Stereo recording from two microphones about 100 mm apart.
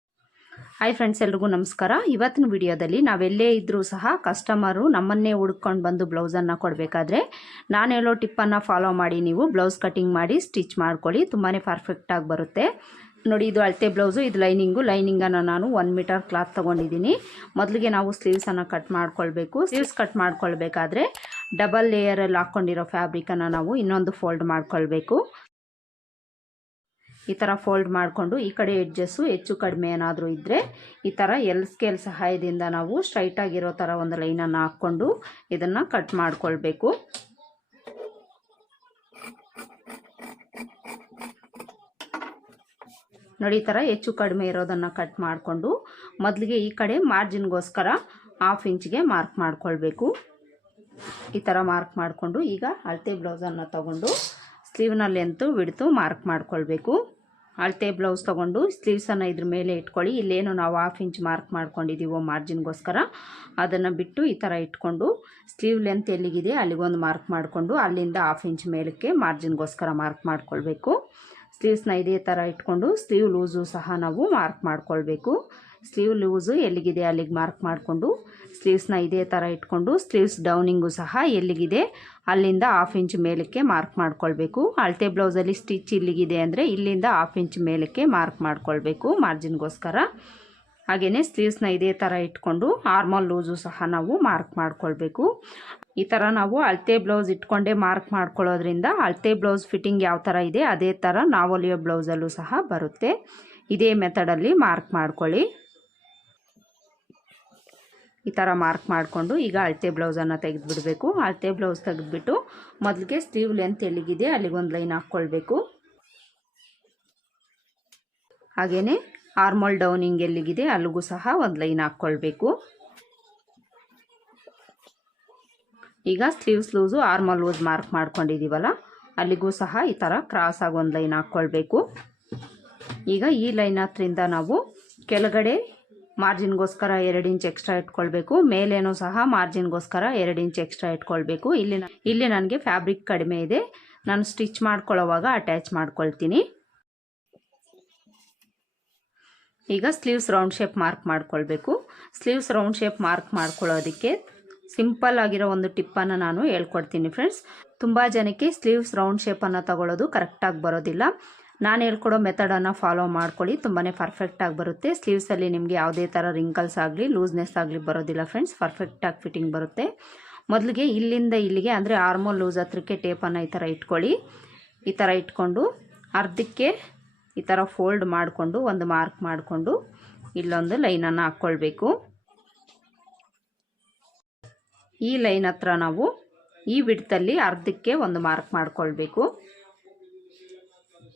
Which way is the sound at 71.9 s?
25° left (ahead or behind).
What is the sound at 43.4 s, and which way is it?
Speech, 20° left (ahead or behind).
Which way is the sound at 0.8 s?
10° left (ahead or behind).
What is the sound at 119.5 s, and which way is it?
Speech, 15° right (ahead or behind).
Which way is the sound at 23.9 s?
5° left (ahead or behind).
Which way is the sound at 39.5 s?
Centre (ahead or behind).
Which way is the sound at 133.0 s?
20° left (ahead or behind).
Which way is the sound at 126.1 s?
Centre (ahead or behind).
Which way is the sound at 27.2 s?
15° left (ahead or behind).